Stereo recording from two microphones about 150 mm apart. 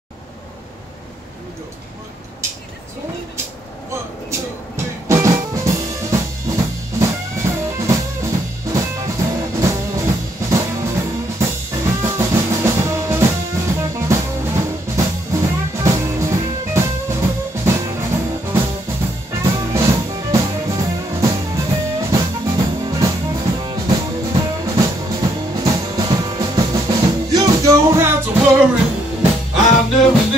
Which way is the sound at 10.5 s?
20° right (ahead or behind).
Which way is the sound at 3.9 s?
20° right (ahead or behind).